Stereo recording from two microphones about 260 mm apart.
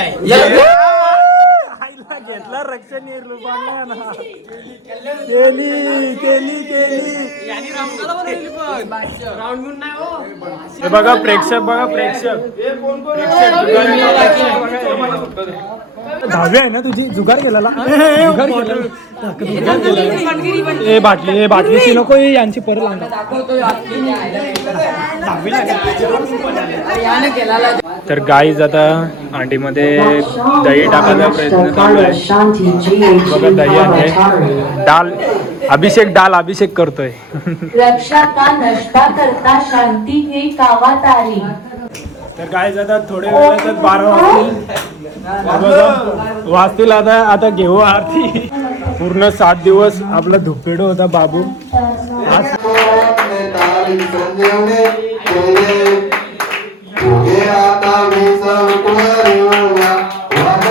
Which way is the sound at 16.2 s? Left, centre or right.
Centre.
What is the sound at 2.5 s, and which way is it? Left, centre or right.
Speech, centre.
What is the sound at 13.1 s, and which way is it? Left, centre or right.
A man's voice, right.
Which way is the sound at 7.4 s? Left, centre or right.
Centre.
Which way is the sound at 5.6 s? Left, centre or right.
Centre.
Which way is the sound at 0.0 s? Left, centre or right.
Centre.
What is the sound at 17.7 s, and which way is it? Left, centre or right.
A man's voice, centre.